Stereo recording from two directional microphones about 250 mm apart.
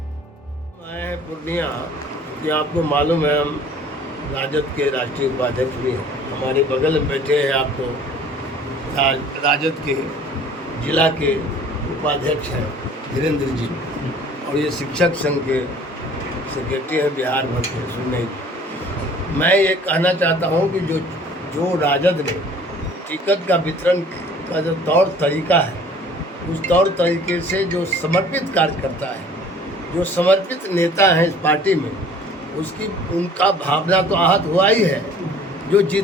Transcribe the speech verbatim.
मैं पूर्णिया, कि आपको मालूम है हम राजद के राष्ट्रीय उपाध्यक्ष भी हैं। हमारे बगल में बैठे हैं आपको राज, राजद के जिला के उपाध्यक्ष हैं धीरेन्द्र जी, और ये शिक्षक संघ के सेक्रेटरी हैं बिहार भर के सुनने। मैं ये कहना चाहता हूँ कि जो जो राजद ने टिकट का वितरण का जो तौर तरीका है, उस तौर तरीके से जो समर्पित कार्यकर्ता है, जो समर्पित नेता हैं इस पार्टी में, उसकी उनका भावना तो आहत हुआ ही है। जो जीत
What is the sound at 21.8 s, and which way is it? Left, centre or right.
Speech, centre.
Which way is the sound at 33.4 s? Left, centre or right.
Centre.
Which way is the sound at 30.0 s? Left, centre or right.
Centre.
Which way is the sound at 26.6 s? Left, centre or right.
Centre.